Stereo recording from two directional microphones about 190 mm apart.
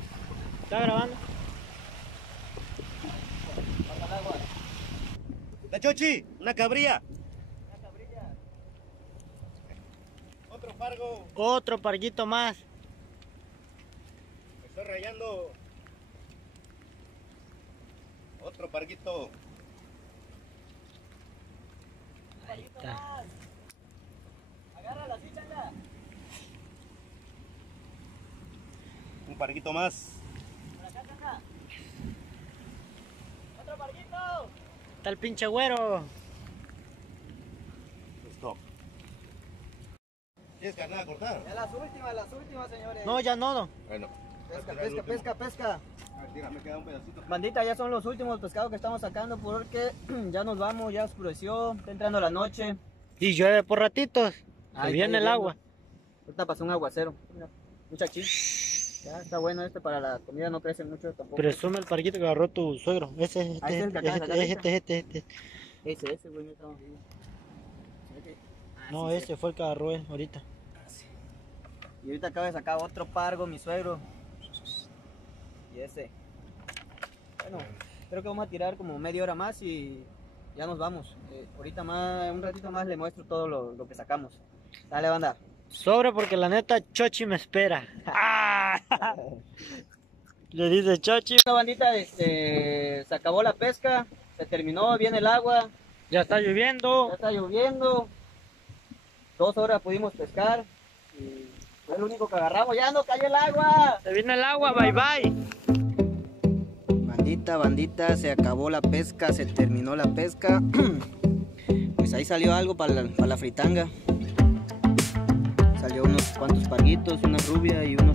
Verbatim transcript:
¿Está grabando? ¡La Chochi! ¡Una cabrilla! Una cabrilla. Otro pargo. Otro parguito más. Me estoy rayando. Otro parguito. Ahí está. Agárrala así, changa. Un parguito más. Por acá, changa. Otro parguito. Está el pinche güero. Listo. ¿Tienes carnada a cortar? Ya las últimas, las últimas, señores. No, ya no, no. Bueno. Pesca, pesca, pesca, pesca. A ver, dígame, queda un pedacito. Bandita, ya son los últimos pescados que estamos sacando porque ya nos vamos, ya oscureció, está entrando la noche. Y llueve por ratitos. Ahí viene el agua. Ahorita pasó un aguacero. Mira, un chachín. Ya está bueno este para la comida, no crece mucho tampoco. Presume el parguito que agarró tu suegro. Ese es este, este, este, este, este, este. Ese, ese, güey, no No, ese sí, fue el que agarró él ahorita. Ah, sí. Y ahorita acaba de sacar otro pargo, mi suegro. Y ese. Bueno, creo que vamos a tirar como media hora más y ya nos vamos. Eh, ahorita más, un ratito más le muestro todo lo, lo que sacamos. Dale, banda. Sobre porque la neta Chochi me espera. ¡Ah! Le dice Chochi. Una bandita, este, se acabó la pesca, se terminó, viene el agua. Ya está lloviendo. Ya está lloviendo. Dos horas pudimos pescar. Y fue el único que agarramos. ¡Ya no cayó el agua! Se viene el agua, bye bye. Bandita, bandita, se acabó la pesca, se terminó la pesca. Pues ahí salió algo para la, para la fritanga. Salió unos cuantos parguitos, una rubia y unos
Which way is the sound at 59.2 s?
20° left (ahead or behind).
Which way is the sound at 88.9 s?
15° left (ahead or behind).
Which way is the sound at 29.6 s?
Centre (ahead or behind).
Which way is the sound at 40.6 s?
55° left (ahead or behind).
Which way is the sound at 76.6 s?
15° left (ahead or behind).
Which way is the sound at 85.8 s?
Centre (ahead or behind).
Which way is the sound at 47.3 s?
15° left (ahead or behind).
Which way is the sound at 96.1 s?
Centre (ahead or behind).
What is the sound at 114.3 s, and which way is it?
Music, centre (ahead or behind).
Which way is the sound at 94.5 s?
25° left (ahead or behind).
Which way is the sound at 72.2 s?
5° left (ahead or behind).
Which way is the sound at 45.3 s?
15° left (ahead or behind).